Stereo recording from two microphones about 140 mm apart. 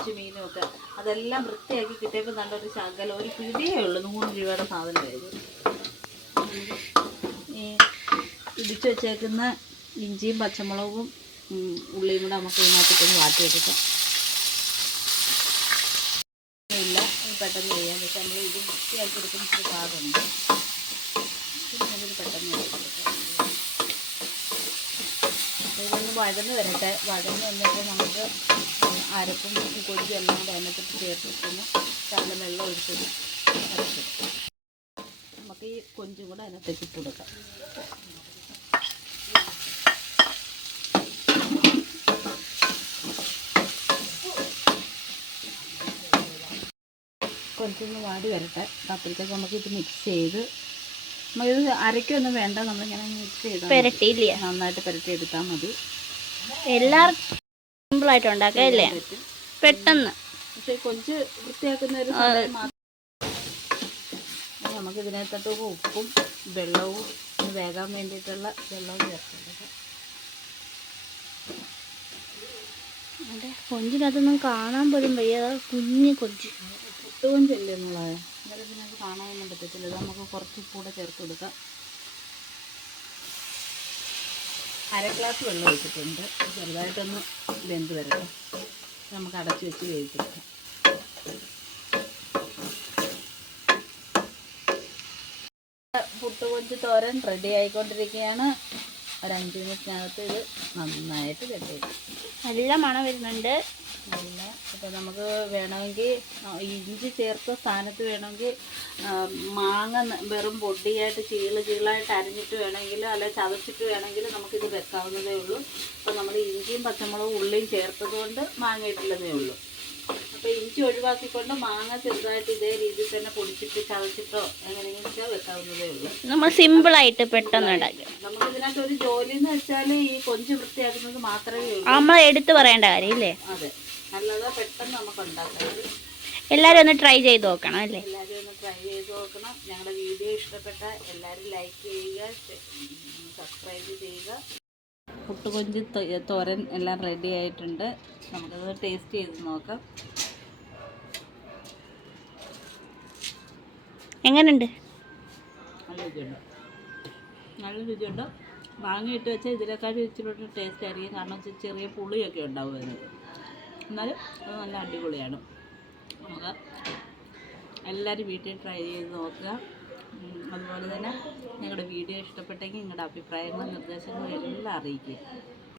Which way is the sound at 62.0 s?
10° right (ahead or behind).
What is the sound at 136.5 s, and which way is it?
Speech, 5° left (ahead or behind).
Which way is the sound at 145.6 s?
40° left (ahead or behind).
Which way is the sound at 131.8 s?
Centre (ahead or behind).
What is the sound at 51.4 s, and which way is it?
Speech, 20° right (ahead or behind).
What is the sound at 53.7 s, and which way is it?
Speech, 10° right (ahead or behind).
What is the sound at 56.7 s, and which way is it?
Speech, 10° right (ahead or behind).